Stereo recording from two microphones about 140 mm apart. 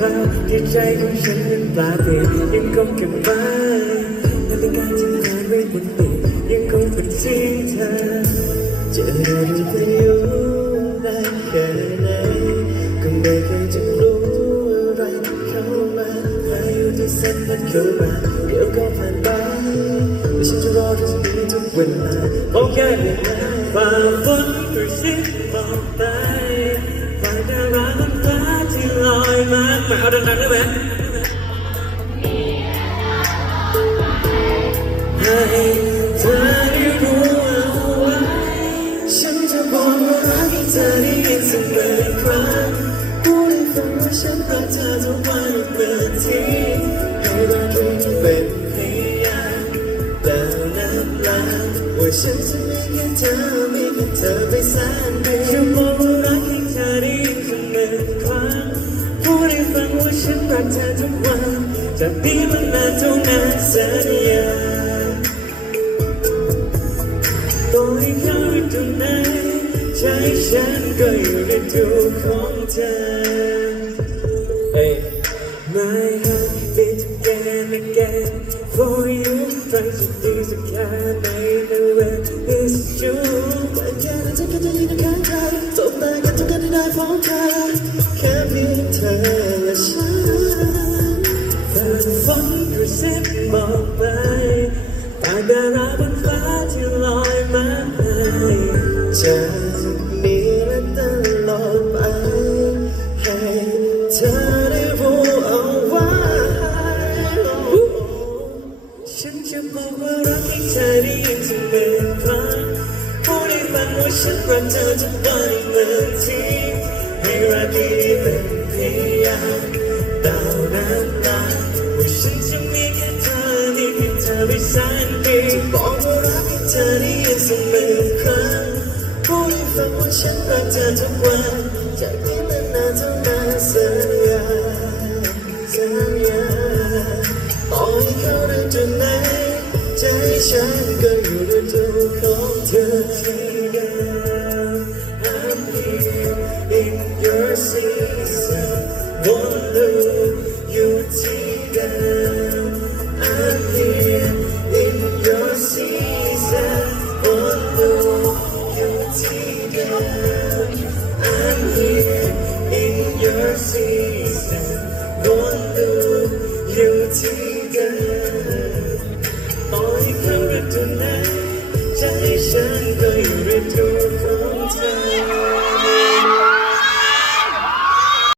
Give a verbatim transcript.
จิตใจของฉันนั้นปลาเตียยังคงเก็บไว้นาฬิกาที่ผ่านไว้บนตียังคงเป็นสิ่งเธอจะได้รู้ไปอยู่ได้แค่ไหนก็ไม่เคยจะรู้อะไรเข้ามาใครอยู่ที่สัมผัสเข้ามาเดี๋ยวก็ผ่านไปแต่ฉันจะรอทุกทีทุกเวลาโอเคไม่นานฝ่าฝนด้วยสิ้นมองไปฝ่ายดาราบนฟ้าที่ลอยมาไปเอาดังๆได้ไหมให้เธอได้รู้เอาไว้ฉันจะบอกว่ารักให้เธอได้ยินเสมออีกครั้งพูดให้ฟังว่าฉันรักเธอทุกวันเมื่อที่ให้เราดูจะเป็นพยานแต่นับล้านว่าฉันจะไม่แค่เธอไม่แค่เธอไปแสนเดียวจะบอกว่ารักให้เธอได้ยินเสมออีกครั้งพูดให้ฟังว่าฉันรักเธอทุกวันจะมีมันนานเท่านานสัญญาต่อให้เขาอยู่ตรงไหนใจฉันก็อยู่ในตัวของเธอ Hey My heart beats again again for you trying to lose the kind I know it's true แต่แค่นั้นฉันก็จะยืนข้างเธอสบตากันทุกการที่ได้พบเธอแค่เพียงเธอและฉันฝ่าฝันกระซิบบอกไปตาดาราบนฟ้าที่ลอยมาให้จากนี้และตลอดไปให้เธอได้รู้เอาไว้ฉันจะบอกว่ารักให้เธอได้ยินเสมอครั้งพูดให้ฟังว่าฉันรักเธอทุกวันเมื่อที่ให้รักนี้เป็นพยานดาวน้ำตาว่าฉันจะมีแค่เธอนี่เพียงเธอไปแสนดีจะบอกว่ารักให้เธอได้ยินเสมอครั้งพูดให้ฟังว่าฉันรักเธอทุกวันจากนี้มันนานเท่านานสัญญาสัญญาต่อให้เขาได้จนไหนใจฉันก็อยู่ในตัวของเธอที่เดิม I'm here in your season won't lose you ที่เดิม I'm here in your season won't lose you ที่เดิม I'm here in your season won't lose you ที่เดิมต่อให้เขาเรียกเธอไหนใจฉันก็อยู่ในตัวของเธอ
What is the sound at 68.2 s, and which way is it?
Music, 35° right (ahead or behind).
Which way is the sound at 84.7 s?
35° right (ahead or behind).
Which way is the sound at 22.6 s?
35° right (ahead or behind).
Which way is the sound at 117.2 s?
35° right (ahead or behind).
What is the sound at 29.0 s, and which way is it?
Music, 30° right (ahead or behind).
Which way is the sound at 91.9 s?
30° right (ahead or behind).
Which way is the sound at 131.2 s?
35° right (ahead or behind).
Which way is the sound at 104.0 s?
35° right (ahead or behind).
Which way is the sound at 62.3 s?
35° right (ahead or behind).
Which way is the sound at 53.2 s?
35° right (ahead or behind).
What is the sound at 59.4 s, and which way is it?
Music, 35° right (ahead or behind).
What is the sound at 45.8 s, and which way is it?
Music, 35° right (ahead or behind).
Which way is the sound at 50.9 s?
35° right (ahead or behind).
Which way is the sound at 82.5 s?
30° right (ahead or behind).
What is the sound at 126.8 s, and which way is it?
Music, 35° right (ahead or behind).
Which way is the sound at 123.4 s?
35° right (ahead or behind).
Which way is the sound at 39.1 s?
35° right (ahead or behind).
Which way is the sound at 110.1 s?
35° right (ahead or behind).